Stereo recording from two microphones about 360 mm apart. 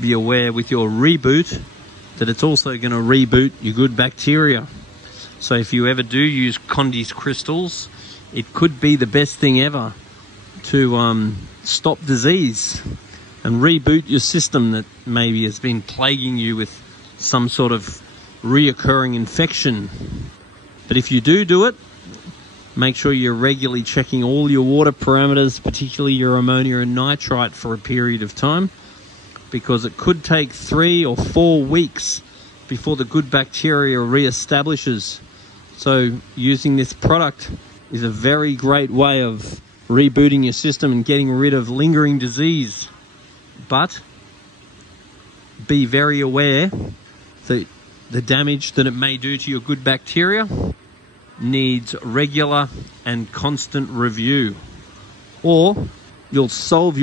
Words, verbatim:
Be aware with your reboot that it's also going to reboot your good bacteria. So if you ever do use Condy's crystals, it could be the best thing ever to um, stop disease and reboot your system that maybe has been plaguing you with some sort of reoccurring infection. But if you do do it, make sure you're regularly checking all your water parameters, particularly your ammonia and nitrite, for a period of time, because it could take three or four weeks before the good bacteria reestablishes. So using this product is a very great way of rebooting your system and getting rid of lingering disease. But be very aware that the damage that it may do to your good bacteria needs regular and constant review, or you'll solve your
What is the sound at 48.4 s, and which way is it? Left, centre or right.
Speech, centre.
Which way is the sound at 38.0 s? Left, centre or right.
Centre.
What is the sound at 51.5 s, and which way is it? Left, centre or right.
Speech, centre.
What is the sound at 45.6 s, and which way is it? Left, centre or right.
Speech, centre.